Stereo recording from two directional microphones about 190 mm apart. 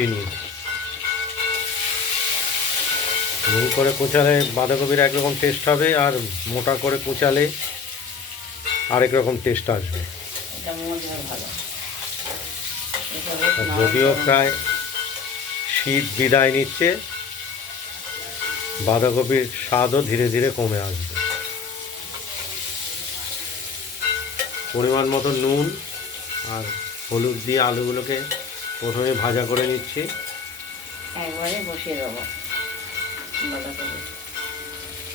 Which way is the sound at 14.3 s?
15° left (ahead or behind).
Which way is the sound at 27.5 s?
20° left (ahead or behind).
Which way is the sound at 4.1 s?
10° left (ahead or behind).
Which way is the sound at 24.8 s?
20° left (ahead or behind).